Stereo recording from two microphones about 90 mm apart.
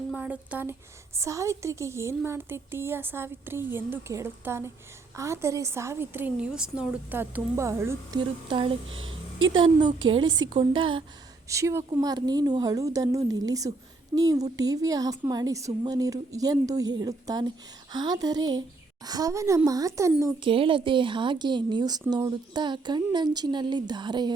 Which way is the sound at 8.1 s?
65° right (ahead or behind).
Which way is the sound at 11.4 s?
35° right (ahead or behind).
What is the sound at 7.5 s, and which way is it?
Speech, 35° right (ahead or behind).